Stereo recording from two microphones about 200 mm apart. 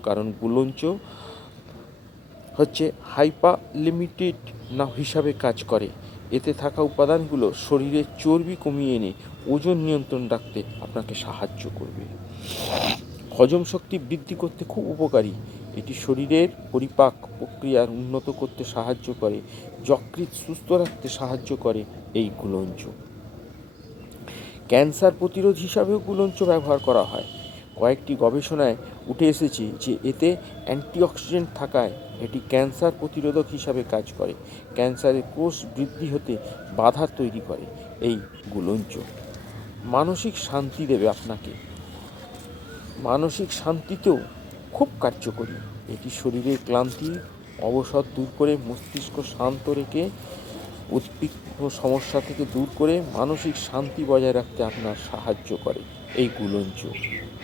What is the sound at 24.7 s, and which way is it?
Speech, 10° left (ahead or behind).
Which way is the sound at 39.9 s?
10° left (ahead or behind).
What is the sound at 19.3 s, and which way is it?
A man's voice, 10° left (ahead or behind).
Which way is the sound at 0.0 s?
10° left (ahead or behind).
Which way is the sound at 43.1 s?
10° left (ahead or behind).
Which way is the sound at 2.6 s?
5° left (ahead or behind).